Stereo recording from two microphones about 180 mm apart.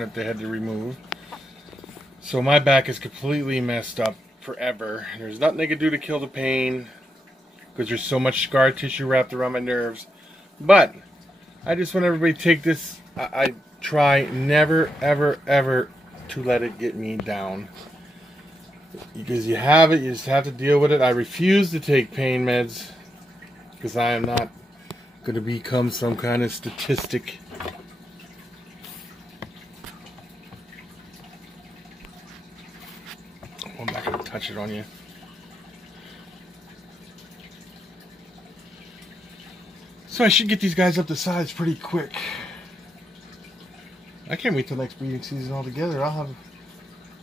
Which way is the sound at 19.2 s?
5° right (ahead or behind).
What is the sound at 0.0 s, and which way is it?
A man's voice, centre (ahead or behind).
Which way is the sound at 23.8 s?
Centre (ahead or behind).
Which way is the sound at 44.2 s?
Centre (ahead or behind).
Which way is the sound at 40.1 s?
Centre (ahead or behind).